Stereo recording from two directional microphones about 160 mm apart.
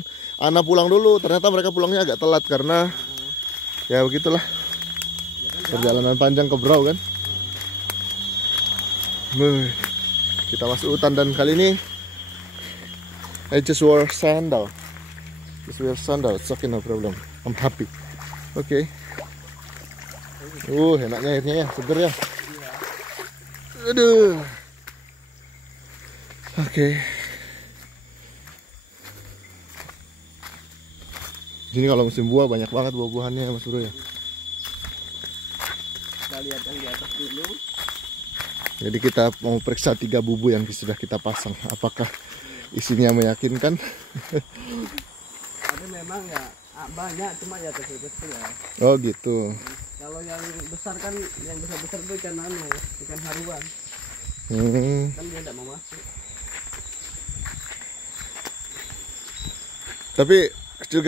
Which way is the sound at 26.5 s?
35° right (ahead or behind).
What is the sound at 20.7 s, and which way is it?
Speech, 35° right (ahead or behind).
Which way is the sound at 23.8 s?
30° right (ahead or behind).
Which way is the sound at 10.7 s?
25° right (ahead or behind).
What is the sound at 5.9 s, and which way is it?
Speech, 80° right.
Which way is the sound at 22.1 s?
20° right (ahead or behind).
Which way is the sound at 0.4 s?
40° left (ahead or behind).